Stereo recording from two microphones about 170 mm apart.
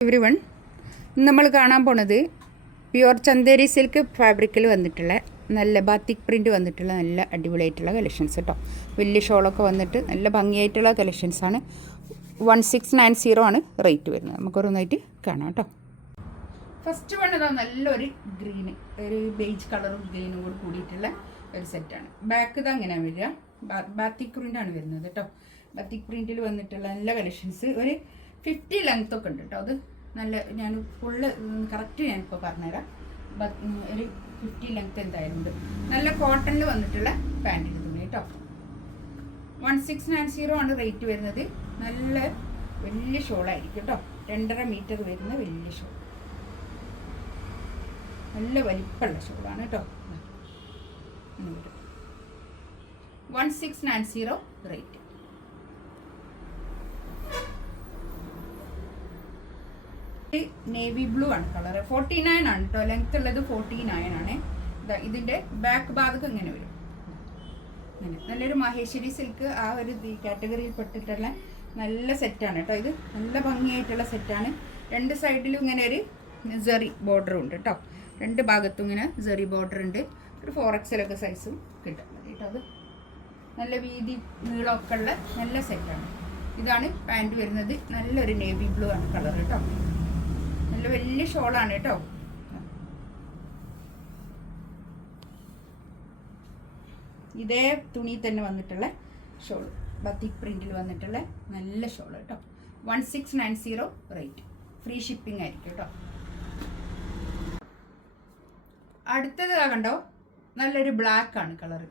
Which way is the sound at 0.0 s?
45° right (ahead or behind).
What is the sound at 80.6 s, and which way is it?
A woman's voice, 60° left (ahead or behind).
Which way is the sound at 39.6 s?
40° left (ahead or behind).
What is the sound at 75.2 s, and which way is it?
A woman's voice, 40° left (ahead or behind).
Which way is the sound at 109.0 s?
40° left (ahead or behind).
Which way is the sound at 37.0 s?
40° left (ahead or behind).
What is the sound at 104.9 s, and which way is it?
Speech, 40° left (ahead or behind).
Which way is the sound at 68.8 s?
40° left (ahead or behind).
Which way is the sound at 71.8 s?
35° left (ahead or behind).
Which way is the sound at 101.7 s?
35° left (ahead or behind).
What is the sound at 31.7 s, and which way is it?
A woman's voice, 40° left (ahead or behind).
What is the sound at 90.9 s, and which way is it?
A woman's voice, 40° left (ahead or behind).